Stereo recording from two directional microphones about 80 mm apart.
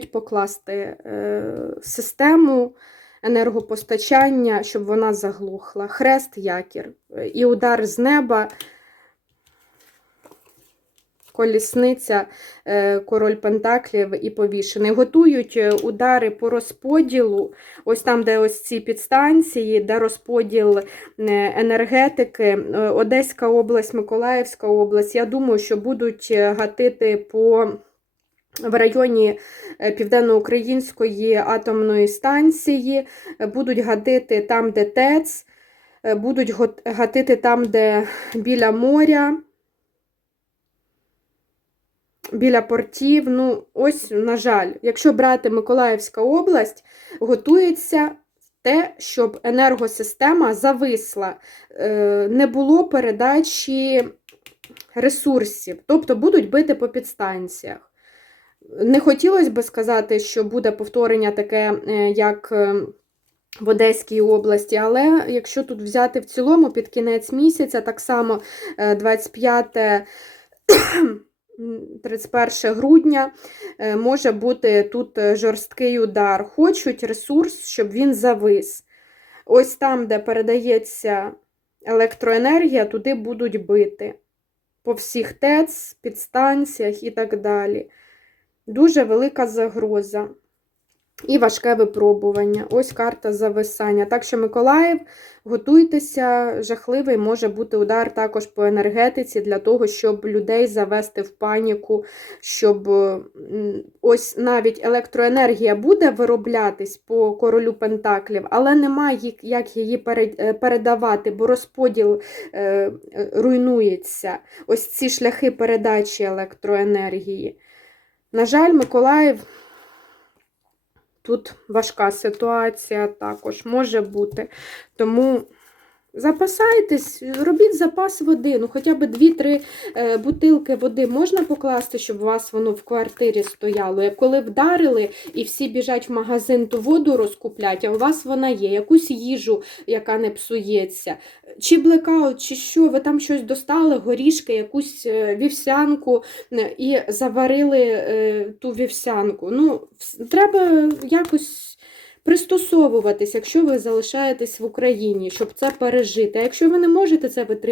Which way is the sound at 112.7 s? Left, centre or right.
Right.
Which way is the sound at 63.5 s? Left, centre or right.
Right.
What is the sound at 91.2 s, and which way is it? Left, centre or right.
Speech, right.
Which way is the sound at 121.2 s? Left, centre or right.
Right.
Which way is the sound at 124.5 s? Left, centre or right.
Centre.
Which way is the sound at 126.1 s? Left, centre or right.
Right.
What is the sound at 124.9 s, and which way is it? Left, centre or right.
Speech, left.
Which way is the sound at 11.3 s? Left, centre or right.
Right.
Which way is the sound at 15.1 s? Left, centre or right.
Right.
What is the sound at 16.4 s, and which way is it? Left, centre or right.
Speech, centre.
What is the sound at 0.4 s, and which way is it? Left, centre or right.
Speech, right.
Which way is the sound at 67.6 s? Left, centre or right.
Right.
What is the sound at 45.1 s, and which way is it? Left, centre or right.
Speech, right.